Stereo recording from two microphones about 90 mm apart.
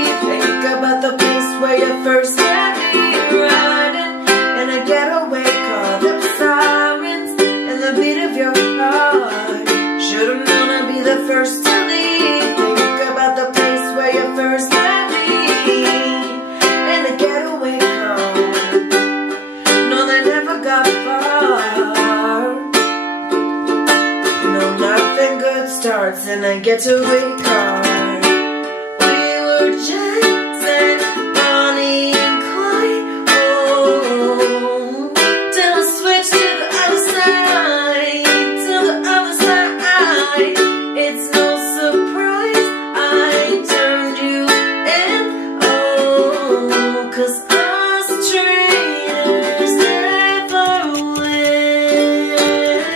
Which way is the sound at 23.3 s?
20° right (ahead or behind).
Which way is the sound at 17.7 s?
15° right (ahead or behind).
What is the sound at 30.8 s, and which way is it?
Music, 15° right (ahead or behind).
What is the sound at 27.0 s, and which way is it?
Music, 20° right (ahead or behind).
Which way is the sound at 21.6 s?
15° right (ahead or behind).